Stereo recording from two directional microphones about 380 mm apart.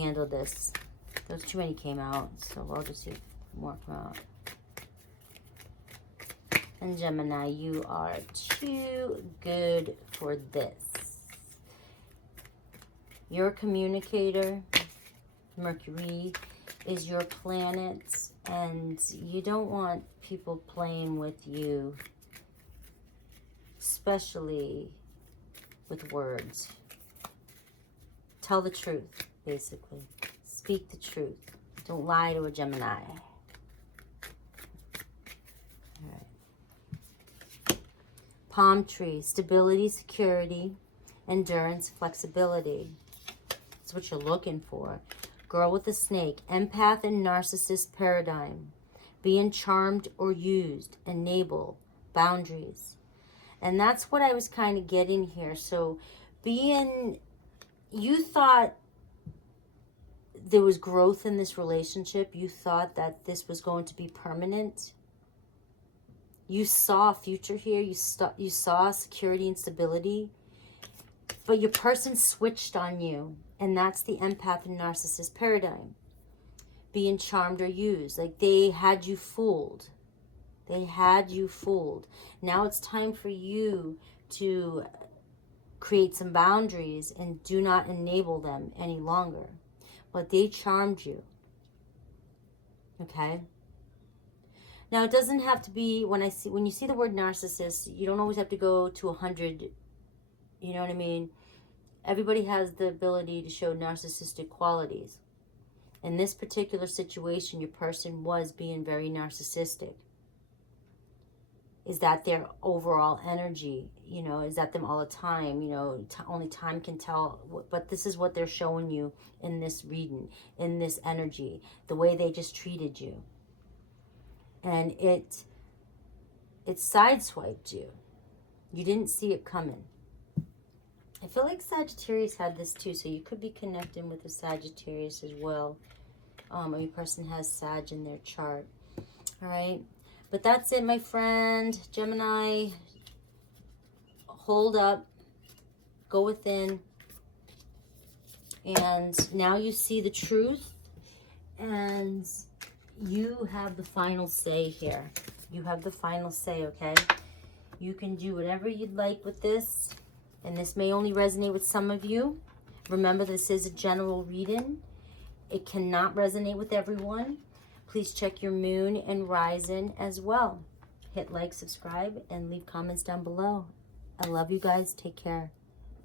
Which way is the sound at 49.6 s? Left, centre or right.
Centre.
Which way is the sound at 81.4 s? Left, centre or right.
Centre.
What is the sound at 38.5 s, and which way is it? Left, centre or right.
A woman's voice, centre.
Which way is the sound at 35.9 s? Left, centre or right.
Centre.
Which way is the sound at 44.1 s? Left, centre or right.
Centre.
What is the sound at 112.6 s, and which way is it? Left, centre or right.
Speech, centre.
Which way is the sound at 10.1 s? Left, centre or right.
Centre.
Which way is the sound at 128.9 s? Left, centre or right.
Centre.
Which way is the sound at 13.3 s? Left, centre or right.
Centre.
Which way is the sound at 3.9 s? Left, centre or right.
Centre.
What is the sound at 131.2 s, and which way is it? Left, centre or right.
Speech, centre.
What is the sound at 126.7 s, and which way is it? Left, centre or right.
Speech, centre.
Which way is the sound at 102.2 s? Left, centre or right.
Centre.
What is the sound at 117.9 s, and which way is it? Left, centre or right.
Speech, centre.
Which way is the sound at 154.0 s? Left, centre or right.
Centre.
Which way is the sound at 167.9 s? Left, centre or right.
Centre.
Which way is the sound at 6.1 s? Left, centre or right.
Centre.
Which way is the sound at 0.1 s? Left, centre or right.
Centre.